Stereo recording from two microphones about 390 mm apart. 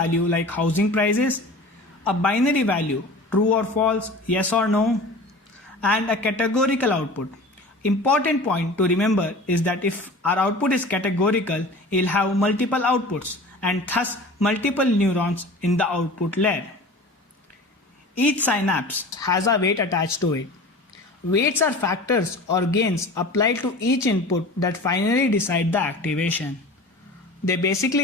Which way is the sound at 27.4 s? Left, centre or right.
Centre.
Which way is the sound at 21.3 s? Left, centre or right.
Centre.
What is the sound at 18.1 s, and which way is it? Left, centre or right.
Speech, centre.